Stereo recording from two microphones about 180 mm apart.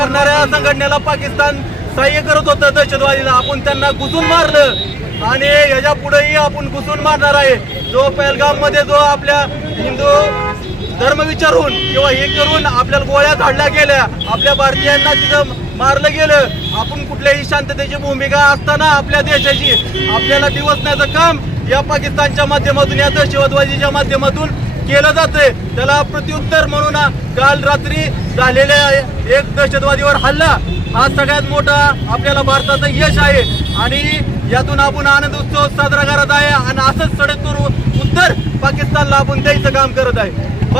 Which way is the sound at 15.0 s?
15° right (ahead or behind).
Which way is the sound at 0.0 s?
5° right (ahead or behind).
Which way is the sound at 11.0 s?
Centre (ahead or behind).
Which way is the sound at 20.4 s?
Centre (ahead or behind).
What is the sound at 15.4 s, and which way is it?
Speech, 5° right (ahead or behind).